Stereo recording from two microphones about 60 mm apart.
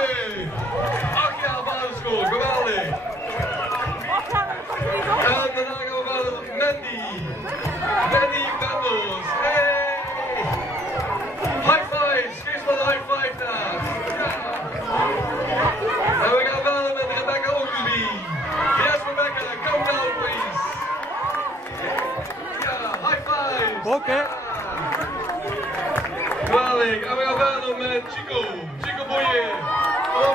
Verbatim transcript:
Achtjaar basisschool, geweldig. En daarna gaan we verder met Mandy. Mandy Bendels. Hey! High fives, geef maar een high five daar. Ja. En we gaan verder met Rebecca Ogilvie. Yes, Rebecca, come down please. Ja, high fives. Oké. Okay. Geweldig. En we gaan verder met Chico. Chico Boyer.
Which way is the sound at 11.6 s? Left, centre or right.
Left.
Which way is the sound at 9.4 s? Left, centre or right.
Left.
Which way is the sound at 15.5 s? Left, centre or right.
Right.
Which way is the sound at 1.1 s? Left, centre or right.
Left.